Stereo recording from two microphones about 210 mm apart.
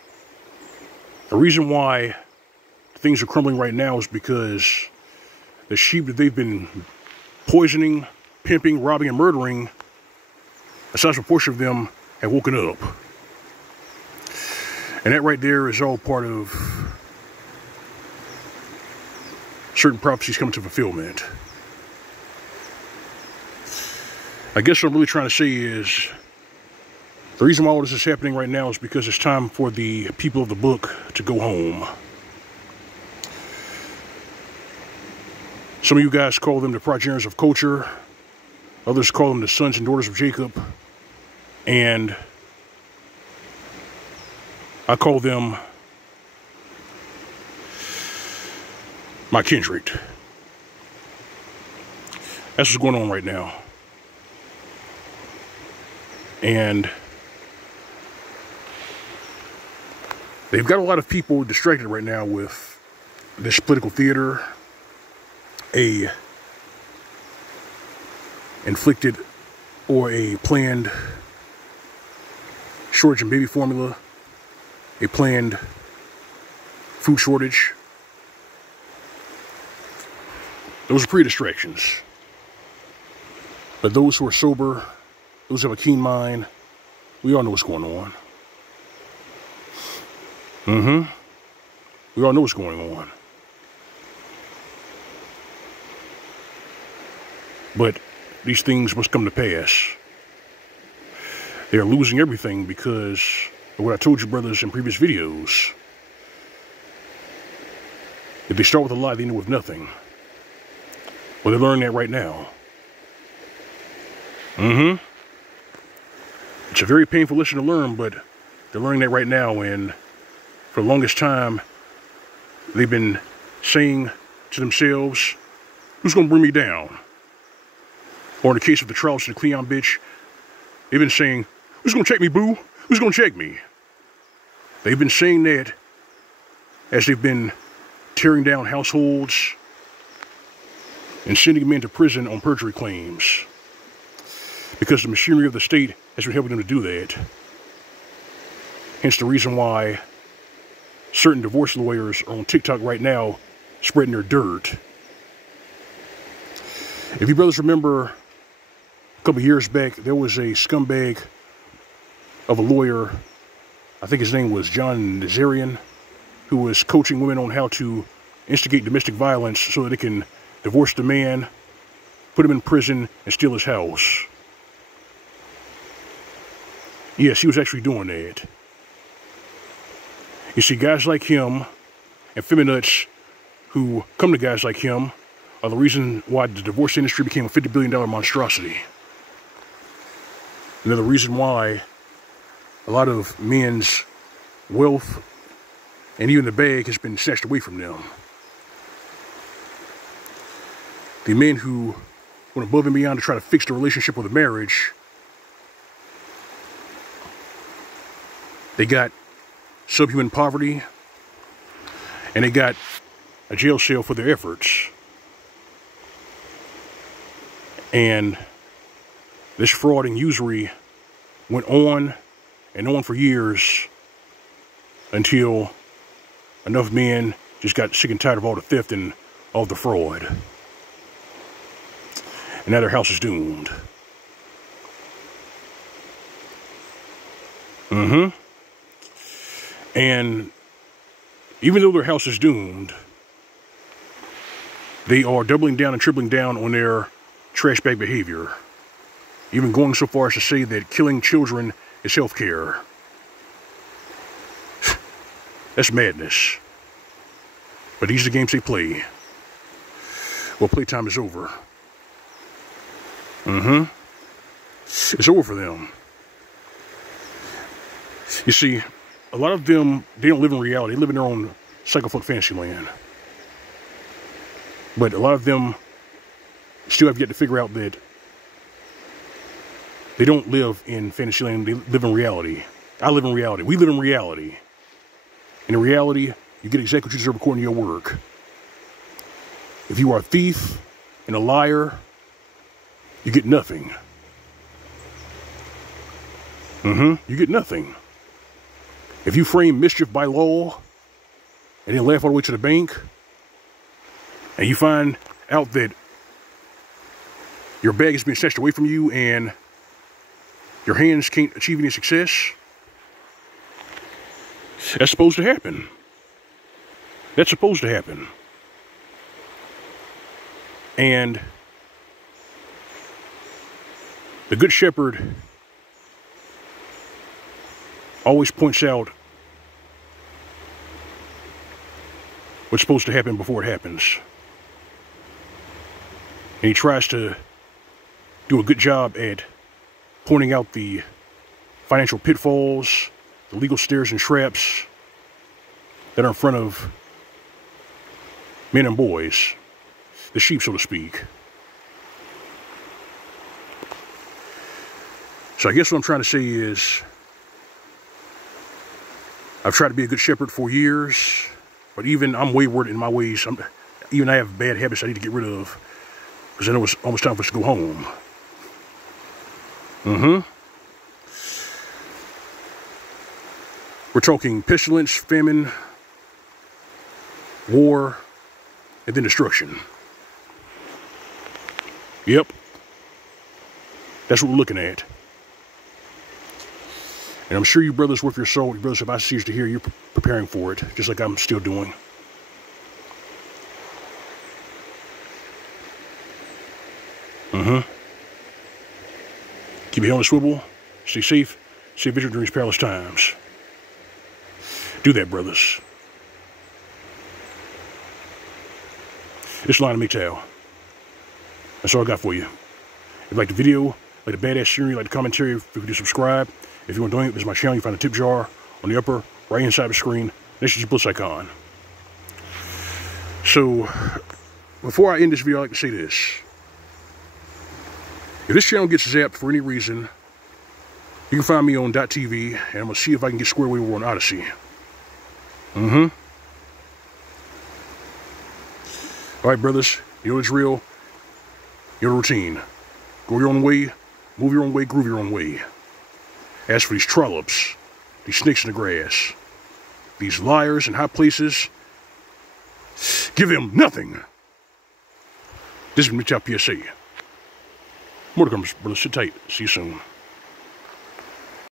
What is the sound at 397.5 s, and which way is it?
Speech, 5° right (ahead or behind).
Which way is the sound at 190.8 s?
15° left (ahead or behind).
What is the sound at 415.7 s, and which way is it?
Speech, 10° right (ahead or behind).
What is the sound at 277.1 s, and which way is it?
Speech, 15° right (ahead or behind).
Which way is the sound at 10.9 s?
Centre (ahead or behind).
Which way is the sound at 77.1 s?
5° left (ahead or behind).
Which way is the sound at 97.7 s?
10° right (ahead or behind).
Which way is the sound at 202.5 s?
Centre (ahead or behind).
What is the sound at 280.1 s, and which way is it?
Speech, 15° right (ahead or behind).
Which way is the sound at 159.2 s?
15° right (ahead or behind).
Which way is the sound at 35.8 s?
10° right (ahead or behind).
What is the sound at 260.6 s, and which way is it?
Speech, 10° left (ahead or behind).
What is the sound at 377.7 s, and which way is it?
Speech, 15° left (ahead or behind).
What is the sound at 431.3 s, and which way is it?
Speech, 10° left (ahead or behind).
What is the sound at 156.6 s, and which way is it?
Speech, 15° right (ahead or behind).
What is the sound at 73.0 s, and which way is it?
Speech, 10° left (ahead or behind).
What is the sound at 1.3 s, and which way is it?
Speech, 10° right (ahead or behind).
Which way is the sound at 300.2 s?
15° right (ahead or behind).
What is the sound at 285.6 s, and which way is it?
Speech, 15° right (ahead or behind).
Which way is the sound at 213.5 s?
10° right (ahead or behind).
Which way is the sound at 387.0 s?
25° right (ahead or behind).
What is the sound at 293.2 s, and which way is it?
Speech, 15° right (ahead or behind).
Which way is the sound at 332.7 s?
10° right (ahead or behind).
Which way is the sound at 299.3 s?
15° right (ahead or behind).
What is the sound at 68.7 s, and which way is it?
Speech, 5° left (ahead or behind).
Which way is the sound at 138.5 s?
5° left (ahead or behind).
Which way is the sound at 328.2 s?
15° right (ahead or behind).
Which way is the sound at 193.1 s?
15° left (ahead or behind).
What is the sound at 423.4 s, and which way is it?
Speech, 10° left (ahead or behind).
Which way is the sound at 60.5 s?
10° left (ahead or behind).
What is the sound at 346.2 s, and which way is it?
Speech, 15° right (ahead or behind).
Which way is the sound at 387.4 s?
15° right (ahead or behind).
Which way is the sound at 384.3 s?
15° right (ahead or behind).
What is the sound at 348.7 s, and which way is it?
Speech, 10° right (ahead or behind).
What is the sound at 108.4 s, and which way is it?
Speech, 15° right (ahead or behind).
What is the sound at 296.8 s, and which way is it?
Speech, 10° right (ahead or behind).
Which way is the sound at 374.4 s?
10° left (ahead or behind).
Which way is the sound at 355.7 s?
15° left (ahead or behind).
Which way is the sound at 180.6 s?
10° right (ahead or behind).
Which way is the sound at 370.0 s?
15° left (ahead or behind).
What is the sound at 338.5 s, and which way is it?
Speech, 10° right (ahead or behind).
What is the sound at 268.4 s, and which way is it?
Speech, 10° left (ahead or behind).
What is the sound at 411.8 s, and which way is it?
Speech, 10° right (ahead or behind).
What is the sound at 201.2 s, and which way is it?
Speech, 10° left (ahead or behind).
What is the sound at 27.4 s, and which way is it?
Speech, 20° right (ahead or behind).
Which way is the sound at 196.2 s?
10° left (ahead or behind).